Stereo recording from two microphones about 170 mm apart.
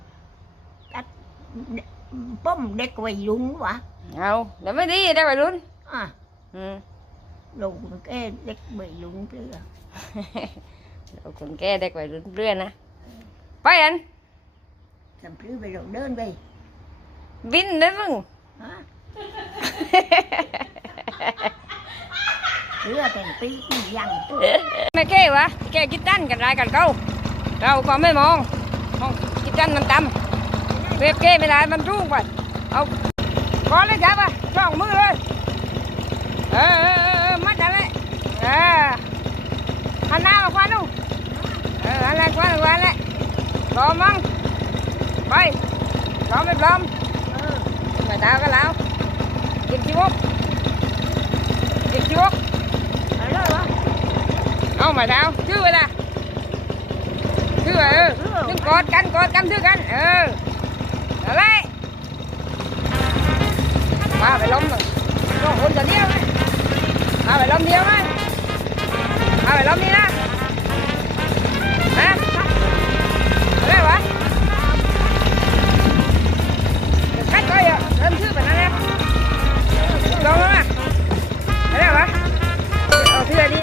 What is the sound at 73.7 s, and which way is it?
Music, 15° right (ahead or behind).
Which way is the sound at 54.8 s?
10° right (ahead or behind).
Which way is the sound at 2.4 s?
5° right (ahead or behind).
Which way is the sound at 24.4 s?
Centre (ahead or behind).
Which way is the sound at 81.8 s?
10° right (ahead or behind).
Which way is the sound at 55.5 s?
30° right (ahead or behind).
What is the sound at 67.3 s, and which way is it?
Speech, 20° right (ahead or behind).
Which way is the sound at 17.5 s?
10° right (ahead or behind).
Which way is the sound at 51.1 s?
75° left (ahead or behind).